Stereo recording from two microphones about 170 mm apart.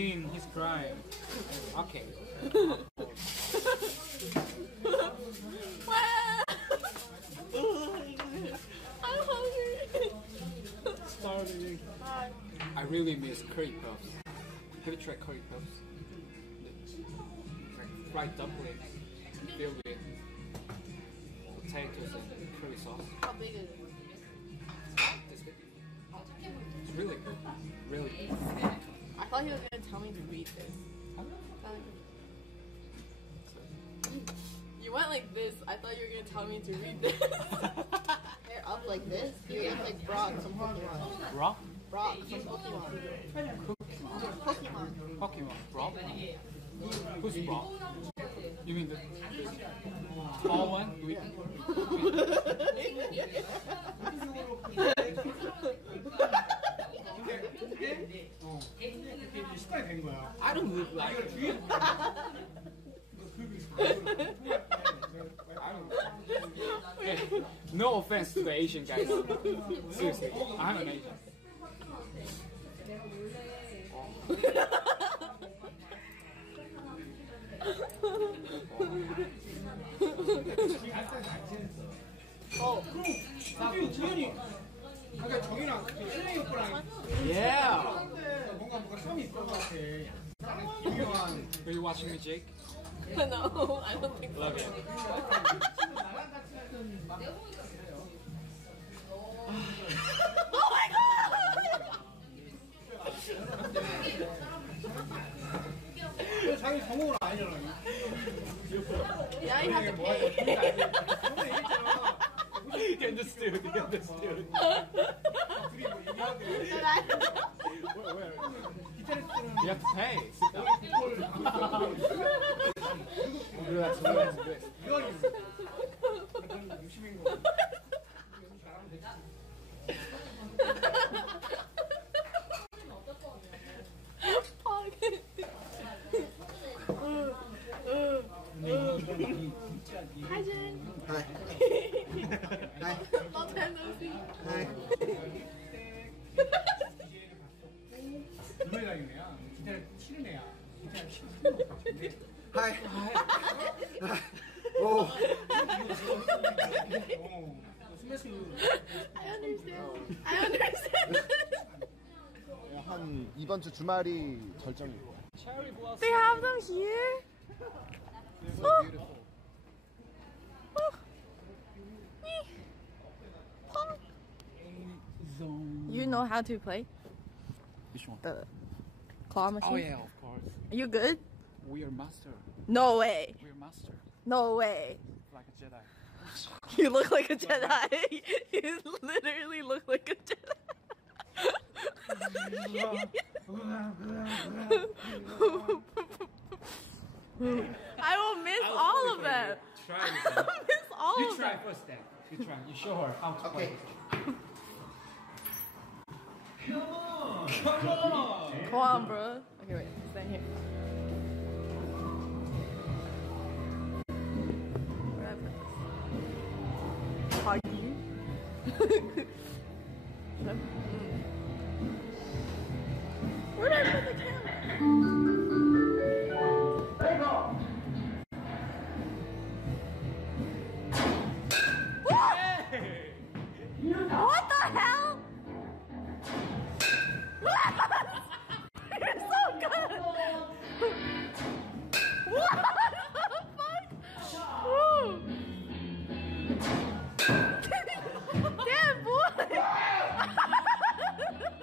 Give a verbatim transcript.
He's crying. Okay. I'm hungry. Starving. I really miss curry puffs. Have you tried curry puffs? Like fried dumplings filled with potatoes and curry sauce. How big is it? This big. It's really good. Really good. I thought he was going to tell me to read this. You went like this. I thought you were going to tell me to read this. They're up like this. You look like Brock from Pokemon. Brock? Brock from Pokemon. Pokemon. Pokemon. Brock? Who's Brock? You mean the tall one? I don't look like it. Hey, no offense to the Asian guys. Seriously, I'm an Asian. Oh. Yeah. Are you watching me, Jake? No, I don't think so. Love you. Oh my god! Yeah, you have to pay. Get in the studio, get in the studio. Where, where? You have to pay. Sit down. Relax, relax, relax. Hi, Jen. Hi. Hi. Long time no see. Hi. Hi. Hi. Oh. I understand. I understand. 한 이번 주 주말이 절정이고. They have them here. So beautiful. Oh. Oh. You know how to play? Which one? The claw machine? Oh yeah, of course. Are you good? We are master. No way. We are master. No way. Like a Jedi. You look like a Jedi. You literally look like a Jedi. I will miss all of them. Try I will miss all you of them. You try first then. You try. You show her how to okay. play. Come on. Come on. Come on, bro. Okay, wait. Stand here. Where did I put this? Are you? Where did I put the camera? Take off! Hey. What the hell? You're so good! What the fuck? Damn, boy!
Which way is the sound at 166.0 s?
5° left (ahead or behind).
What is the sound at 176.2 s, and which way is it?
Speech, 5° left (ahead or behind).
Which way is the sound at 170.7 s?
Centre (ahead or behind).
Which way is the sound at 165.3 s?
35° right (ahead or behind).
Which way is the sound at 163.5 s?
25° right (ahead or behind).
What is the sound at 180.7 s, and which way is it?
Speech, 10° left (ahead or behind).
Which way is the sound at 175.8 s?
20° left (ahead or behind).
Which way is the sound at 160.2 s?
50° right (ahead or behind).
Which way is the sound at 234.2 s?
10° left (ahead or behind).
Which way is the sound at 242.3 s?
10° left (ahead or behind).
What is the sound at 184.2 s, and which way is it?
A woman's voice, 20° left (ahead or behind).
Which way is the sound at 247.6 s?
10° left (ahead or behind).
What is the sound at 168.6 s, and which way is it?
Speech, centre (ahead or behind).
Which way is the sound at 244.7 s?
10° left (ahead or behind).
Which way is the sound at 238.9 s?
10° left (ahead or behind).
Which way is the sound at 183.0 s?
Centre (ahead or behind).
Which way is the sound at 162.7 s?
45° right (ahead or behind).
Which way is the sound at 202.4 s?
35° left (ahead or behind).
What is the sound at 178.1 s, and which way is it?
Speech, 20° left (ahead or behind).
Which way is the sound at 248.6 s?
10° left (ahead or behind).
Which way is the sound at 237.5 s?
10° left (ahead or behind).